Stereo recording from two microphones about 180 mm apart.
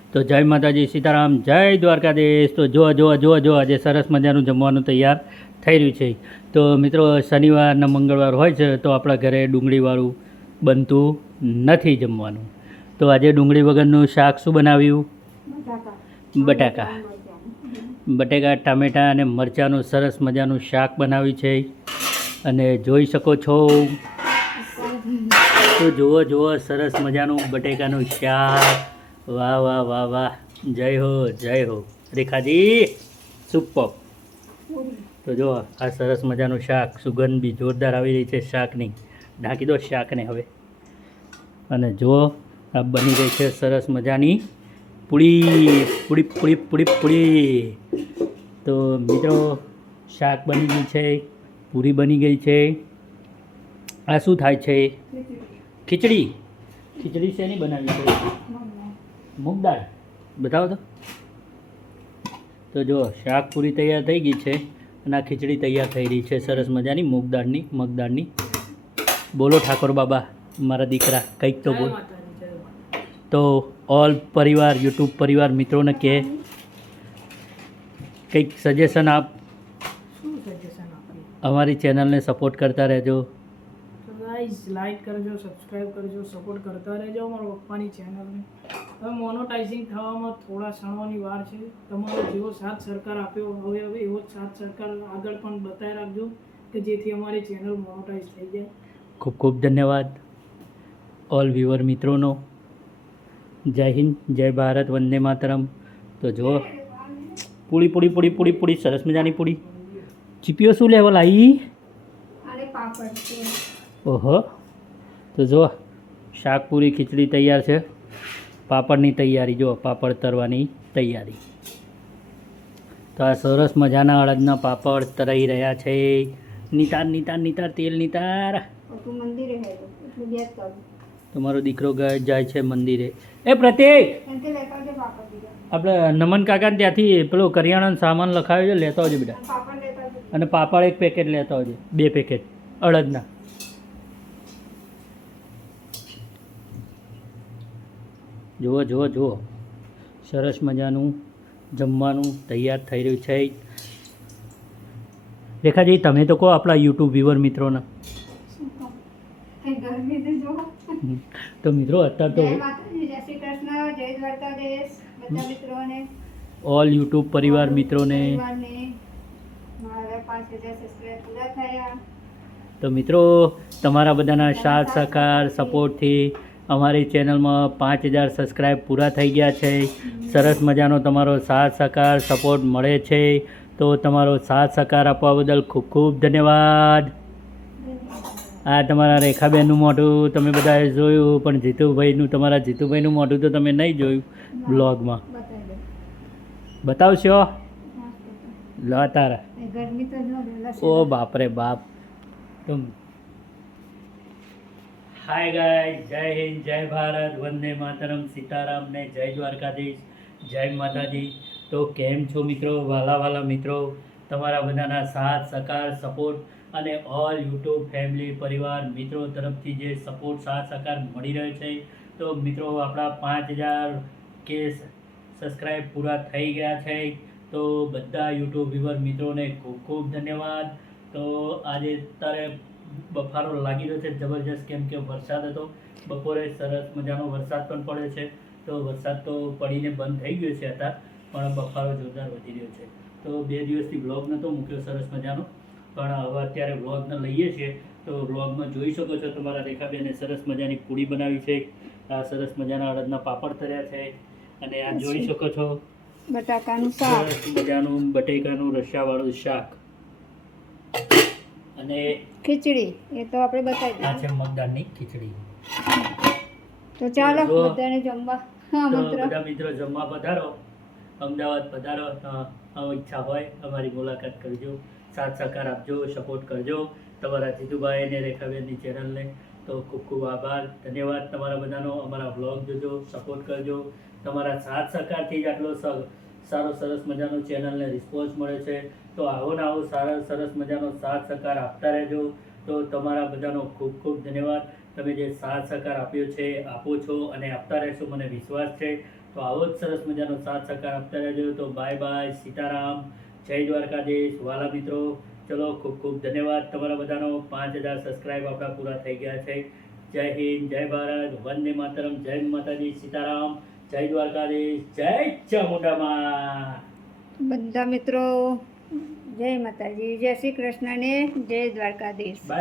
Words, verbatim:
તો જય માતાજી, સીતારામ, જય દ્વારકાધીશ. તો જોવા જોવા જોવા જોવા આજે સરસ મજાનું જમવાનું તૈયાર થઈ રહ્યું છે. તો મિત્રો, શનિવારના મંગળવાર હોય છે તો આપણા ઘરે ડુંગળીવાળું બનતું નથી જમવાનું. તો આજે ડુંગળી વગરનું શાક શું બનાવ્યું? બટાકા બટાકા ટામેટાં અને મરચાંનું સરસ મજાનું શાક બનાવ્યું છે. અને જોઈ શકો છો તો જુઓ જુઓ સરસ મજાનું બટાકાનું શાક. વાહ વાહ વાહ વાહ, જય હો જય હો રેખાજી, સુપર. તો જો આ સરસ મજાનું શાક, સુગંધ બી જોરદાર આવી રહી છે શાકની. ઢાંકી દો શાકને હવે. અને જો આ બની રહી છે સરસ મજાની પૂરી પૂરી પૂરી પૂરી પૂરી. તો મિત્રો, શાક બની ગયું છે, પૂરી બની ગઈ છે. આ શું થાય છે? ખીચડી. ખીચડી શેની બનાવી છે? મૂંગ દાળ. બતાવો તો. તો જો શાક પૂરી તૈયાર થઈ ગઈ છે અને આ ખીચડી તૈયાર થઈ રહી છે સરસ મજાની મૂંગ દાળની, મગ દાળની. બોલો ઠાકોર બાબા, મારા દીકરા કંઈક તો બોલ. તો ઓલ પરિવાર, યુટ્યુબ પરિવાર મિત્રોને કહે, કંઈક સજેશન આપ. અમારી ચેનલને સપોર્ટ કરતા રહેજો. લાઈક કરજો, સબસ્ક્રાઈબ કરજો, સપોર્ટ કરતા રહેજો અમારા પપ્પાની ચેનલને. હવે મોનોટાઇઝિંગ થવામાં થોડા ક્ષણોની વાર છે. તમારો જેવો સાથ સરકાર આપ્યો હવે હવે એવો જ સાથ સરકાર આગળ પણ બતાવી રાખજો કે જેથી અમારી ચેનલ મોનોટાઇઝ થઈ જાય. ખૂબ ખૂબ ધન્યવાદ ઓલ વ્યુઅર મિત્રોનો. જય હિન્દ, જય ભારત, વંદે માતરમ. તો જો પૂરી પૂરી પૂરી પૂરી પૂરી સરસ મજાની પૂરી. ચીપીઓ શું લેવલ આવી? ઓહો. તો જો શાક પૂરી ખીચડી તૈયાર છે. પાપડની તૈયારી, જો પાપડ તરવાની તૈયારી. તો આ સરસ મજાના અડદના પાપડ તરાઈ રહ્યા છે. નિતાર નિતાર નિતાર તેલ નિતાર. તમારો દીકરો જાય છે મંદિરે. એ પ્રત્યેક આપણે નમન કાકાને ત્યાંથી પેલો કરિયાણાનો સામાન લખાવ્યો છે, લેતા આવજો બેટા. અને પાપડ એક પેકેટ લેતા આવજો, બે પેકેટ અડદના. જુઓ જુઓ જુઓ સરસ મજાનું જમવાનું તૈયાર થઈ રહ્યું છે. રેખાજી, તમે તો કહો આપણા યુટ્યુબ વ્યુઅર મિત્રોને. તો મિત્રો, અત્યારે તો ઓલ યુટ્યુબ પરિવાર મિત્રોને તો મિત્રો, તમારા બધાના સાથ સહકાર સપોર્ટથી અમારી ચેનલમાં પાંચ હજાર સબસ્ક્રાઈબ પૂરા થઈ ગયા છે. સરસ મજાનો તમારો સાથ સહકાર સપોર્ટ મળે છે. તો તમારો સાથ સહકાર આપવા બદલ ખૂબ ખૂબ ધન્યવાદ. આ તમારા રેખાબેનનું મોઢું તમે બધાએ જોયું, પણ જીતુભાઈનું તમારા જીતુભાઈનું મોઢું તો તમે નહીં જોયું બ્લોગમાં. બતાવશો? લો તારા. ઓ બાપરે બાપ. હાય ગાઈસ, જય હિન્દ, જય ભારત, વંદે માતરમ, સીતારામ ને જય દ્વારકાધીશ, જય માતાજી. તો કેમ છો મિત્રો, વાલા વાલા મિત્રો? તમારા બધાના સાથ સહકાર સપોર્ટ અને ઓલ યુટ્યુબ ફેમિલી પરિવાર મિત્રો તરફથી જે સપોર્ટ સાથ સહકાર મળી રહ્યો છે. તો મિત્રો, આપણા પાંચ હજાર કે સબસ્ક્રાઈબ પૂરા થઈ ગયા છે. તો બધા યુટ્યુબ વ્યુઅર મિત્રોને ખૂબ ખૂબ ધન્યવાદ. તો આજે અત્યારે બફારો લાગી રહ્યો છે જબરજસ્ત, કેમ કે વરસાદ હતો બપોરે. સરસ મજાનો વરસાદ પણ પડે છે. તો વરસાદ તો પડીને બંધ થઈ ગયો છે અત્યારે, પણ બફારો જોરદાર વધી રહ્યો છે. તો બે દિવસથી વ્લોગ નહોતો મૂક્યો સરસ મજાનો, પણ હવે અત્યારે વ્લોગને લઈએ છીએ. તો વ્લોગમાં જોઈ શકો છો તમારા રેખાબેને સરસ મજાની પૂરી બનાવી છે. આ સરસ મજાના અડદના પાપડ તળ્યા છે. અને આ જોઈ શકો છો બટાકાનું શાક, સરસ મજાનું બટેકાનું રસાવાળું શાક. અને ખીચડી, એ તો આપણે બતાવી દઈએ. આ છે મગદાળની ખીચડી. તો ચાલો બધાને જમવા આમંત્રણ. બધા મિત્રો જમવા પધારો, અમદાવાદ પધારો. ઈચ્છા હોય અમારી મુલાકાત કરજો, સાથ સહકાર આપજો, સપોર્ટ કરજો તમારા જીતુભાઈ અને રેખાબેનની ચેનલને. તો ખૂબ ખૂબ આભાર, ધન્યવાદ તમારા બધાનો. અમારા વ્લોગ જોજો, સપોર્ટ કરજો. તમારા સાથ સહકારથી જ આટલો સારો સરસ મજાનો ચેનલને રિસ્પોન્સ મળે છે. તો આવો ને આવો સારા સરસ મજાનો સાથ સહકાર આપતા રહેજો. તો તમારા બધાનો ખૂબ ખૂબ ધન્યવાદ. તમે જે સાથ સહકાર આપ્યો છે, આપો છો અને આપતા રહેશો, મને વિશ્વાસ છે. તો આવો જ સરસ મજાનો સાથ સહકાર આપતા રહેજો. તો બાય બાય, સીતારામ, જય દ્વારકાધીશ વાલા મિત્રો. ચલો, ખૂબ ખૂબ ધન્યવાદ તમારા બધાનો. પાંચ હજાર સબસ્ક્રાઈબ આપણા પૂરા થઈ ગયા છે. જય હિન્દ, જય ભારત, વંદે માતરમ, જય માતાજી, સીતારામ, જય દ્વારકાધીશ, જય ચામુંડામાં. બધા મિત્રો જય માતાજી, જય શ્રી કૃષ્ણ ને જય દ્વારકાધીશ.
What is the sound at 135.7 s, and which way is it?
Speech, 15° right (ahead or behind).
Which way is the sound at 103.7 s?
25° left (ahead or behind).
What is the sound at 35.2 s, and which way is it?
Speech, 5° right (ahead or behind).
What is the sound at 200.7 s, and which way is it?
Speech, 15° left (ahead or behind).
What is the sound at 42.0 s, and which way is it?
Speech, 30° left (ahead or behind).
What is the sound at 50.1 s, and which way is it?
Speech, 20° left (ahead or behind).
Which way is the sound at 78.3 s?
Centre (ahead or behind).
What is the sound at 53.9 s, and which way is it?
Speech, centre (ahead or behind).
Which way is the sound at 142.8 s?
Centre (ahead or behind).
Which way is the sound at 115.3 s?
25° left (ahead or behind).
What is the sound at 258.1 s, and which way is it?
Speech, 55° left (ahead or behind).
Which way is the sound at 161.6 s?
30° left (ahead or behind).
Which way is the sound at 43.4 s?
Centre (ahead or behind).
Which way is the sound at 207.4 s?
10° left (ahead or behind).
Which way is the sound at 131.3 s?
5° left (ahead or behind).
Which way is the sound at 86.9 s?
5° right (ahead or behind).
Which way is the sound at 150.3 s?
25° left (ahead or behind).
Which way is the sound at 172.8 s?
5° left (ahead or behind).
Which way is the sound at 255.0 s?
15° left (ahead or behind).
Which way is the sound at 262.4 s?
20° left (ahead or behind).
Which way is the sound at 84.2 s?
5° left (ahead or behind).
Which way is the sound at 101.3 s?
5° left (ahead or behind).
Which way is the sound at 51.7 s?
10° left (ahead or behind).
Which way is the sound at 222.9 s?
10° left (ahead or behind).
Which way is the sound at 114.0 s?
20° left (ahead or behind).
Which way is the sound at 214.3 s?
10° left (ahead or behind).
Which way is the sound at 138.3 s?
Centre (ahead or behind).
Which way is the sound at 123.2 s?
10° left (ahead or behind).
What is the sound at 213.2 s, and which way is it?
Speech, 5° right (ahead or behind).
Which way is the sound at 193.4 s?
5° left (ahead or behind).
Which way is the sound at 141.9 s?
10° left (ahead or behind).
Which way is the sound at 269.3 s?
10° left (ahead or behind).